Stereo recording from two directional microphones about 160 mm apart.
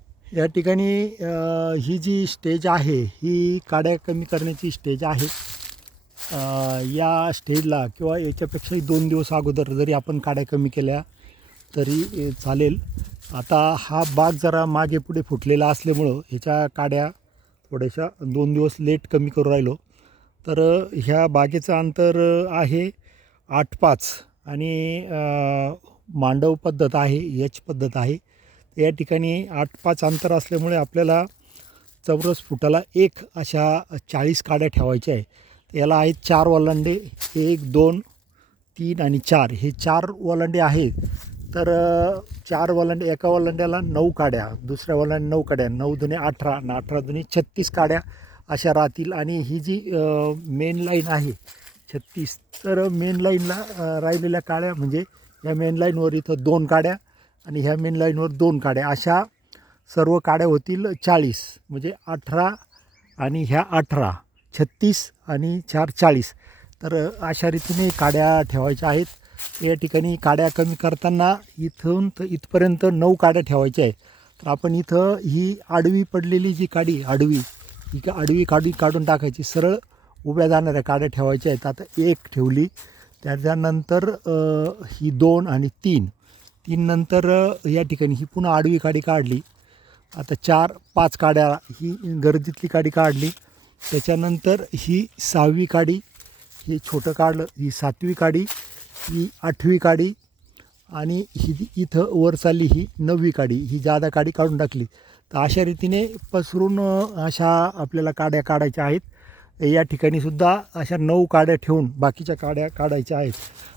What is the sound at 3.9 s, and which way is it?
Speech, 30° right (ahead or behind).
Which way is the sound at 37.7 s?
50° right (ahead or behind).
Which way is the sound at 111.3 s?
15° right (ahead or behind).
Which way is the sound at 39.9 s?
20° right (ahead or behind).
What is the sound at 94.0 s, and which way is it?
Speech, 45° right (ahead or behind).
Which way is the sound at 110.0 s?
5° right (ahead or behind).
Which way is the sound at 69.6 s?
30° right (ahead or behind).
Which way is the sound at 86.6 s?
40° right (ahead or behind).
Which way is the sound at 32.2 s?
35° right (ahead or behind).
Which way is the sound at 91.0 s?
30° right (ahead or behind).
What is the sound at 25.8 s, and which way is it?
A man's voice, 30° right (ahead or behind).